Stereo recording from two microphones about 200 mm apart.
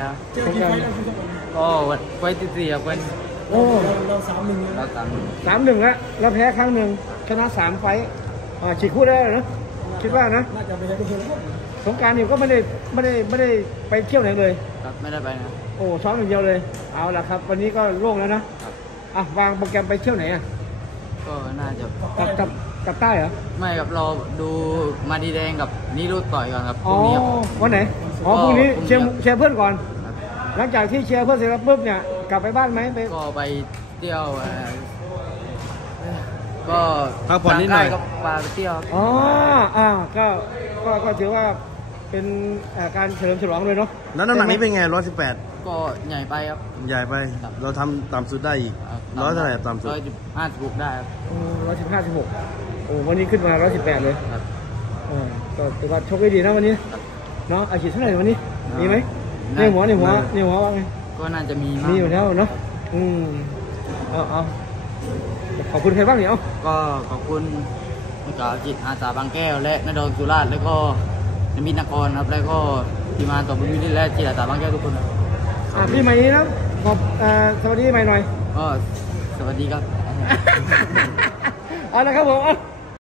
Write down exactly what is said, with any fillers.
โอ้ไว้ที่สี่อ่ะเป็นโอ้เราสามหนึ่งเราสามหนึ่งสามหนึ่งละเราแพ้ครั้งหนึ่งชนะสามไฟอ่าฉีกคู่ได้นะคิดว่านะน่าจะไปได้ทุกคนสงการนี่ก็ไม่ได้ไม่ได้ไม่ได้ไปเที่ยวไหนเลยครับไม่ได้ไปนะโอ้ซ้อมอย่างเดียวเลยเอาละครับวันนี้ก็โล่งแล้วนะอ่ะวางโปรแกรมไปเที่ยวไหนอ่ะก็น่าจะกับกับกับใต้เหรอไม่กับเราดูมาดีแดงกับนี่รูดต่อยก่อนครับอ๋อวันไหนอ๋อพรุ่งนี้เชียร์เชียร์เพื่อนก่อนหลังจากที่เชียร์เพื่อนเสร็จแล้วปุ๊บเนี่ยกลับไปบ้านไหมไปก็ไปเที่ยวก็พักผ่อนนิดหน่อยก็ไปเที่ยวอ๋ออ่าก็ก็ก็ถือว่าเป็นการเฉลิมฉลองเลยเนาะแล้วน้ำหนักนี้เป็นไงร้อยสิบแปดก็ใหญ่ไปครับใหญ่ไปเราทำต่ำสุดได้อีกร้อยเท่าไหร่ต่ำสุดร้อยสิบห้าสิบหกได้ครับร้อยสิบห้าสิบหกโอ้วันนี้ขึ้นมาร้อยสิบแปดเลยครับอ๋อก็ถือว่าชกได้ดีนะวันนี้เนาะอาชีพเท่าไหร่วันนี้มีไหมในหัวในหัวในหัวว่าไงก็น่าจะมีมีอยู่แล้วเนาะอืมเอาเอาขอบคุณใครบ้างเนี่ยก็ขอบคุณกาจิตอาสาบางแก้วและนดลสุราษฎร์แล้วก็นมิตรนครครับแล้วก็ทีมงานต่อบุญวิริและจิตอาสาบางแก้วทุกคนอ่าพี่ใหม่นะขอบสวัสดีใหม่หน่อยก็สวัสดีครับเอาละครับผม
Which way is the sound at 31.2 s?
45° left (ahead or behind).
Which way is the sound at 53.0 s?
55° left (ahead or behind).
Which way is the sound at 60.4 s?
60° left (ahead or behind).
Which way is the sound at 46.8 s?
15° left (ahead or behind).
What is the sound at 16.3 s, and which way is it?
A man's voice, 50° left (ahead or behind).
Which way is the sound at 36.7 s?
10° left (ahead or behind).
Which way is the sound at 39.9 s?
50° left (ahead or behind).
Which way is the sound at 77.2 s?
40° left (ahead or behind).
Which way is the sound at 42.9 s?
50° left (ahead or behind).